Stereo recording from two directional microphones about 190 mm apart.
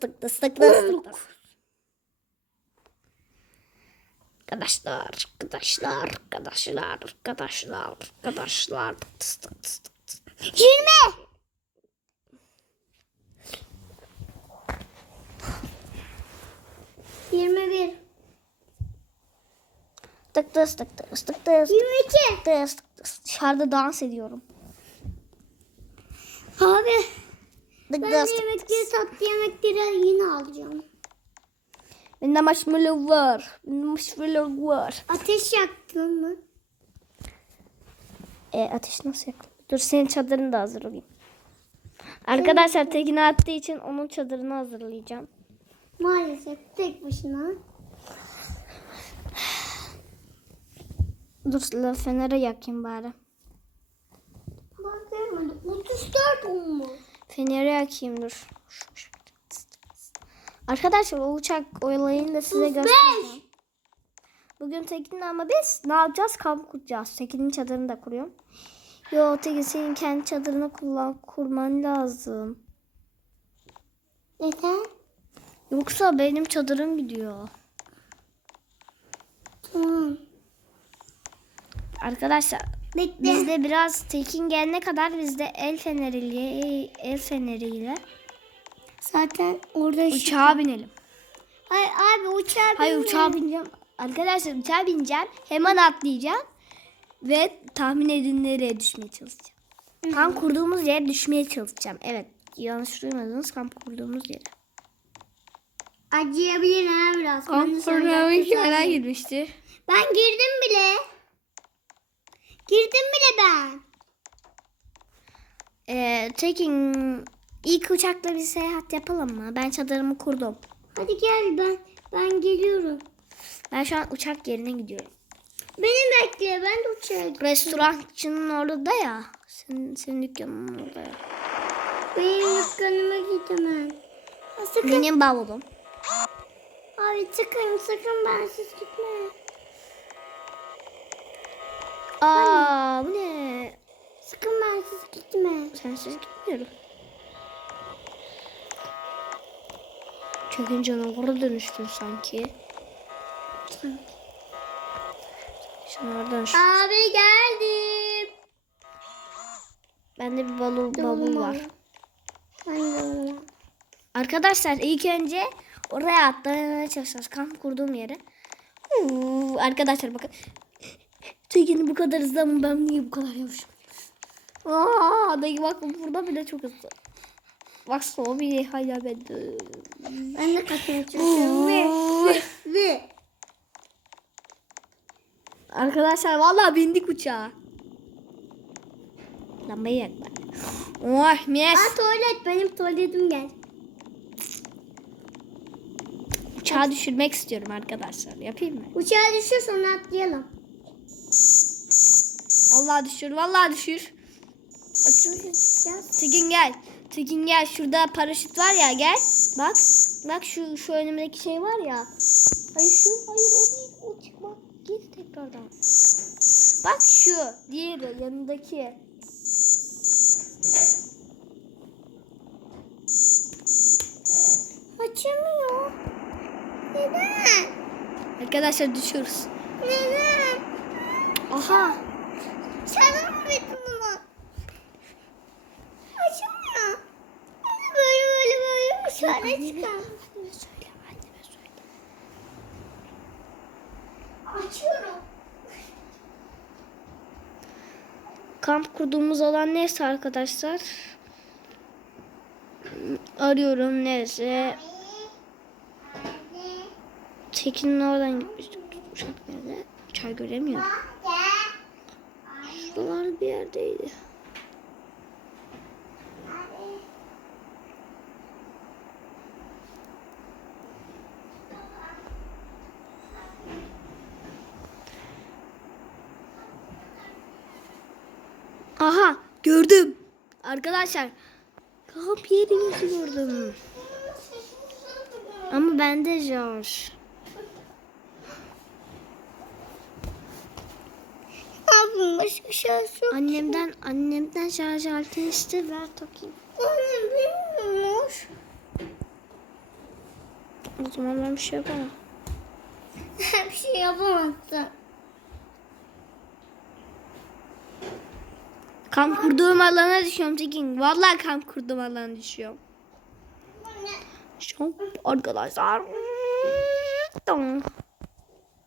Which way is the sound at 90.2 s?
Centre (ahead or behind).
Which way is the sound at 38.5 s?
5° right (ahead or behind).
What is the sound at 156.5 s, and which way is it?
Child singing, 40° right (ahead or behind).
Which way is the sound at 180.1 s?
40° right (ahead or behind).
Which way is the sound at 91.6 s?
40° right (ahead or behind).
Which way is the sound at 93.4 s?
15° right (ahead or behind).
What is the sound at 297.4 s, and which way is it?
Whimper, 40° left (ahead or behind).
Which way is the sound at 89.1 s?
35° right (ahead or behind).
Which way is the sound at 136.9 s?
30° right (ahead or behind).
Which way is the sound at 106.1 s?
45° right (ahead or behind).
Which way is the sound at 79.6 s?
30° right (ahead or behind).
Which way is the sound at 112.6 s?
35° right (ahead or behind).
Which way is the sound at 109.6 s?
40° right (ahead or behind).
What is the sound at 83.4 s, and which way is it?
A woman's voice, centre (ahead or behind).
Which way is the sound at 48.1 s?
15° right (ahead or behind).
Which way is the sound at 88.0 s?
45° right (ahead or behind).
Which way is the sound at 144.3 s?
25° right (ahead or behind).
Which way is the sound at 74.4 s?
25° right (ahead or behind).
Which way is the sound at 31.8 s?
5° right (ahead or behind).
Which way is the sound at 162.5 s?
35° right (ahead or behind).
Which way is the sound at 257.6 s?
5° right (ahead or behind).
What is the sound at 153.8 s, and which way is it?
A woman's voice, 35° right (ahead or behind).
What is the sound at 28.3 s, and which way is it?
A child's voice, 25° right (ahead or behind).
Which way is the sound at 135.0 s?
5° right (ahead or behind).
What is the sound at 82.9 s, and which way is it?
A child's voice, 45° right (ahead or behind).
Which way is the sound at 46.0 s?
25° right (ahead or behind).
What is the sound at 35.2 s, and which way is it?
A child's voice, 35° right (ahead or behind).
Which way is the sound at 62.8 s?
30° right (ahead or behind).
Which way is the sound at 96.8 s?
15° right (ahead or behind).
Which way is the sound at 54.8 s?
30° right (ahead or behind).